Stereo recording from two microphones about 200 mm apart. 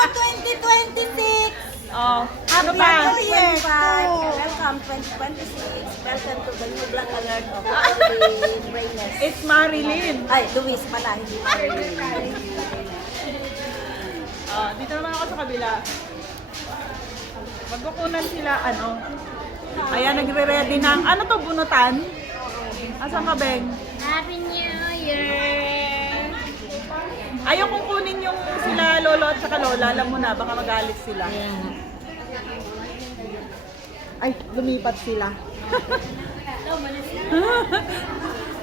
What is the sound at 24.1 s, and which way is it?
Child singing, 50° left (ahead or behind).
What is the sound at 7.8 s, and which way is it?
A woman's voice, 5° left (ahead or behind).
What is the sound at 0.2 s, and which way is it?
Child singing, 20° left (ahead or behind).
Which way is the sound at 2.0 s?
5° left (ahead or behind).